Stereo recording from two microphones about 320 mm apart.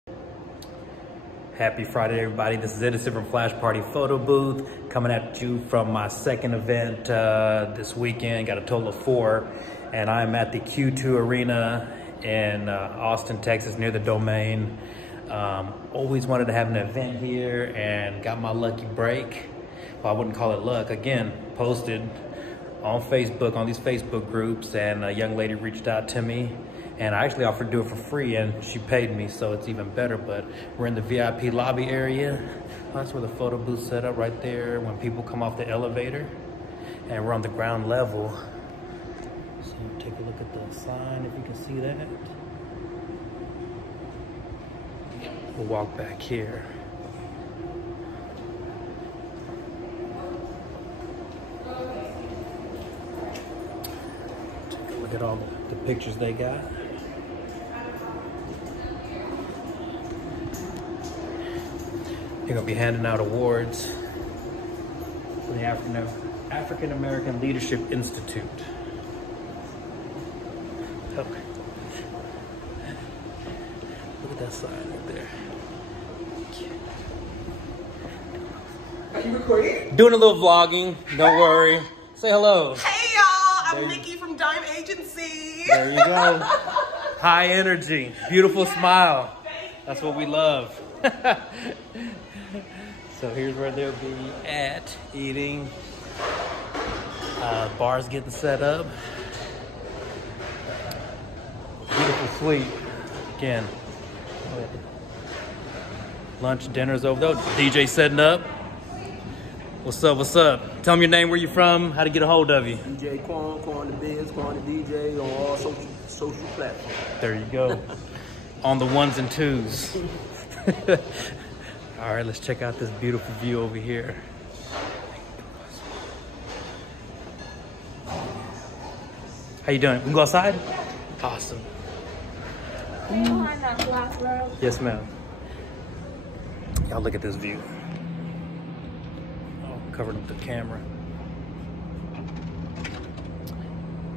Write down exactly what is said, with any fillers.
Happy Friday, everybody. This is Edison from Flash Party Photo Booth, coming at you from my second event uh, this weekend. Got a total of four, and I'm at the Q two Arena in uh, Austin, Texas, near the Domain. Um, always wanted to have an event here and got my lucky break. Well, I wouldn't call it luck. Again, posted on Facebook, on these Facebook groups, and a young lady reached out to me. And I actually offered to do it for free, and she paid me, so it's even better. But we're in the V I P lobby area. That's where the photo booth's set up, right there when people come off the elevator. And we're on the ground level. So take a look at the sign, if you can see that. We'll walk back here. Take a look at all the pictures they got. They're gonna be handing out awards for the African African American Leadership Institute. Okay. Look at that sign right there. Are you recording? Doing a little vlogging. Don't worry. Say hello. Hey y'all, I'm Nikki from Dime Agency. There you go. High energy, beautiful yes. smile. That's what we love. So here's where they'll be at eating. Uh, bars getting set up. Beautiful suite. Again, lunch, dinner's over there. D J setting up. What's up, what's up? Tell them your name, where you from, how to get a hold of you. D J Quan, Quan the Biz, Quan the D J on all social, social platforms. There you go. On the ones and twos. All right, let's check out this beautiful view over here. How you doing? We can go outside? Awesome. Mm. Yes, ma'am. Y'all look at this view. Oh, covered up the camera.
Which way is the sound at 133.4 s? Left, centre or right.
Right.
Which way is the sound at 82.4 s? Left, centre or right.
Centre.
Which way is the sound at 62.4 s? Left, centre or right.
Centre.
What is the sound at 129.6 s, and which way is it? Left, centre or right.
A man's voice, centre.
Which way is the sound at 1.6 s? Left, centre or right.
Centre.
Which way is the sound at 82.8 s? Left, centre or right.
Centre.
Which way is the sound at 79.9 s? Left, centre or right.
Centre.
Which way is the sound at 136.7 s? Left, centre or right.
Centre.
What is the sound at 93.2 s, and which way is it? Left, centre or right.
A man's voice, centre.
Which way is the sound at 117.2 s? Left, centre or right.
Centre.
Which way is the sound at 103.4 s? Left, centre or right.
Centre.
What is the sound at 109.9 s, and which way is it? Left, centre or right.
A man's voice, centre.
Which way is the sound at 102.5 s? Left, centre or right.
Centre.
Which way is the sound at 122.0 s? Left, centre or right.
Centre.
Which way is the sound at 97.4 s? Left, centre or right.
Centre.